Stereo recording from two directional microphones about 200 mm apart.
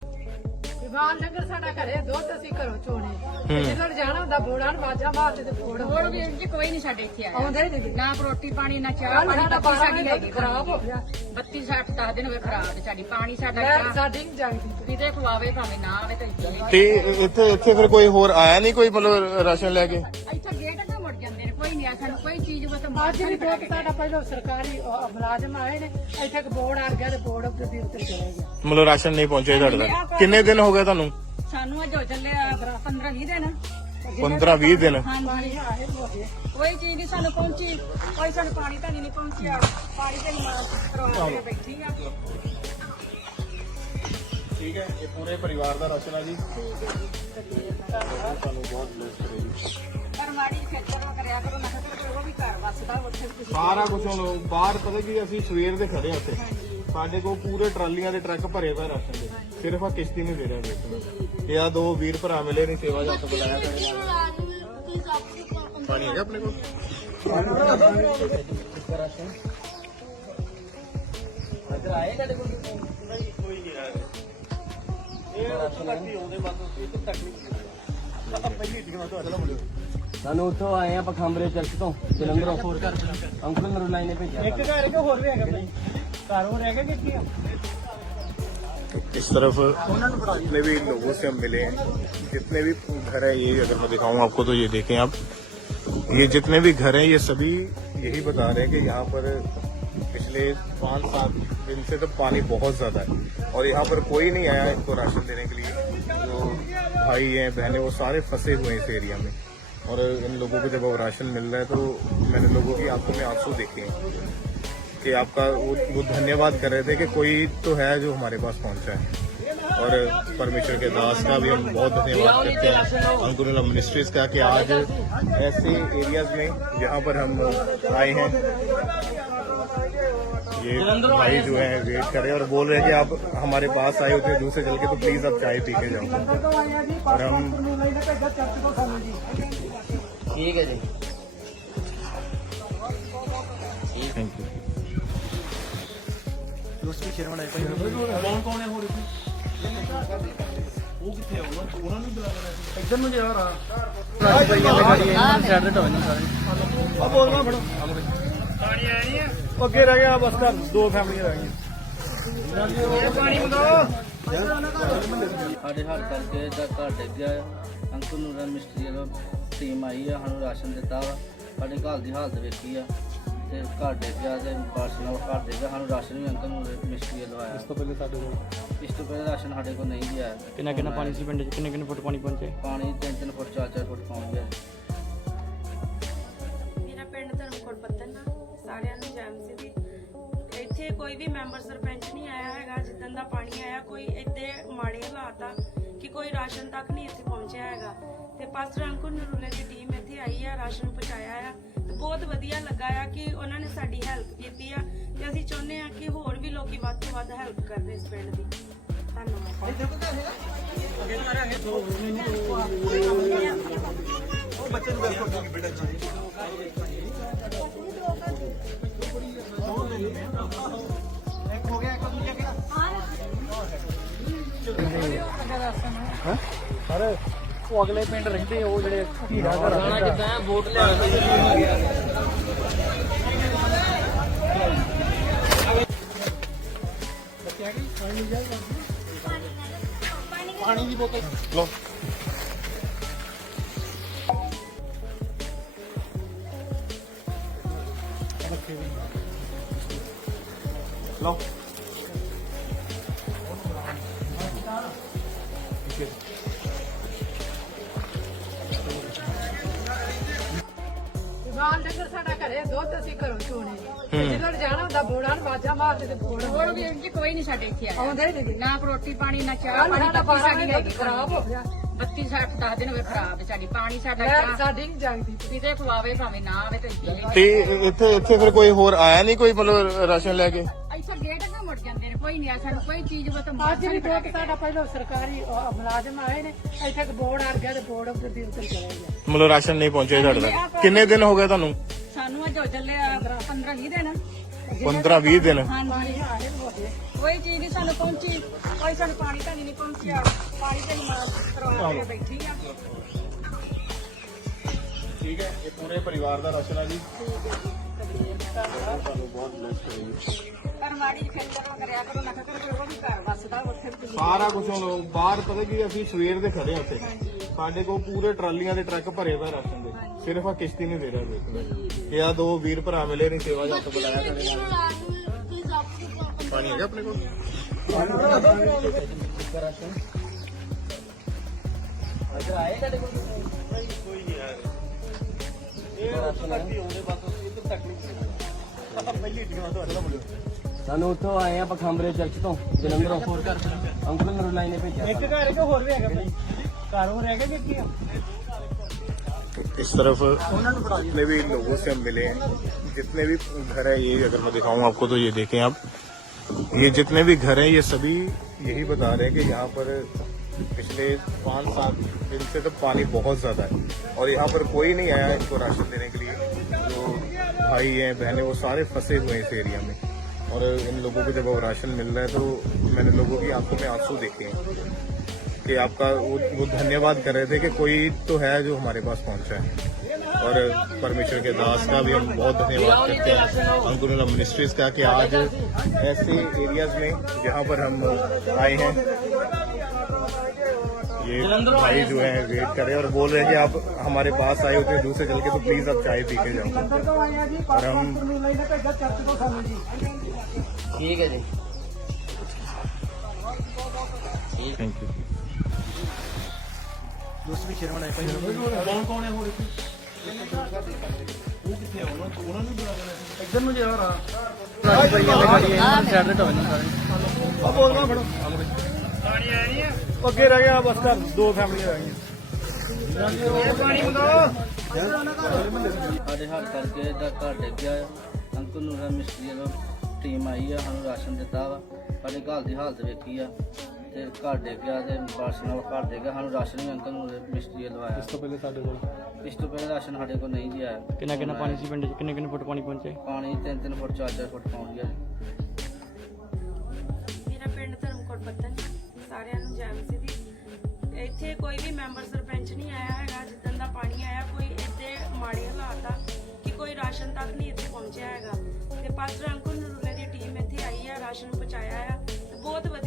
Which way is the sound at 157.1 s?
10° left (ahead or behind).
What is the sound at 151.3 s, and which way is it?
Speech, centre (ahead or behind).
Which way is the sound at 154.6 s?
Centre (ahead or behind).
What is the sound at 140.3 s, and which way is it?
Speech, 40° right (ahead or behind).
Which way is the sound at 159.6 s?
10° left (ahead or behind).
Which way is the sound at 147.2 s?
10° left (ahead or behind).